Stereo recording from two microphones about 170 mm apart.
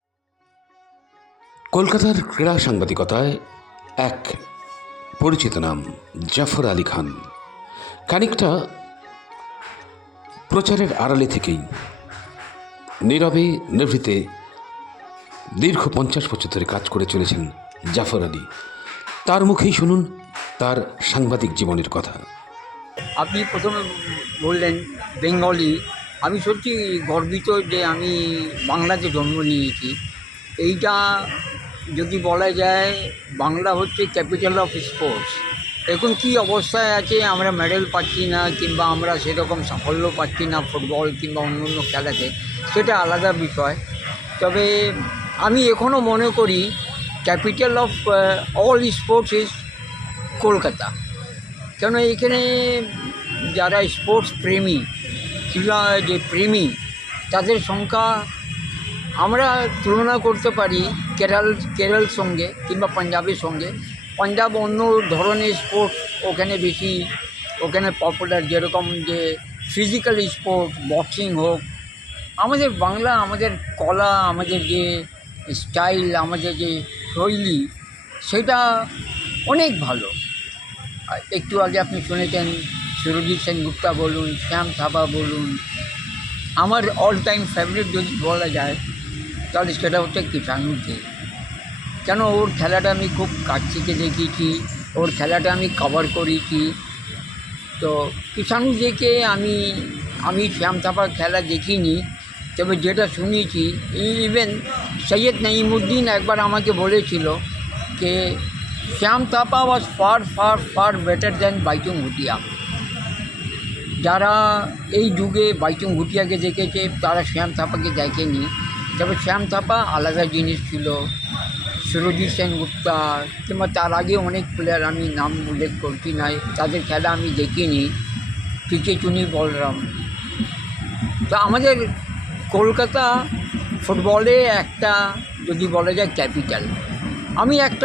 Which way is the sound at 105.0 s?
30° right (ahead or behind).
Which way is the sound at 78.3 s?
30° right (ahead or behind).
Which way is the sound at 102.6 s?
5° right (ahead or behind).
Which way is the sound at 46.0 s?
Centre (ahead or behind).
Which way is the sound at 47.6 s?
5° right (ahead or behind).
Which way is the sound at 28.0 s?
30° right (ahead or behind).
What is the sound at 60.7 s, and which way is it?
Speech, 30° right (ahead or behind).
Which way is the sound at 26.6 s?
30° right (ahead or behind).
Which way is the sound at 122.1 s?
30° right (ahead or behind).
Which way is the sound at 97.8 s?
5° right (ahead or behind).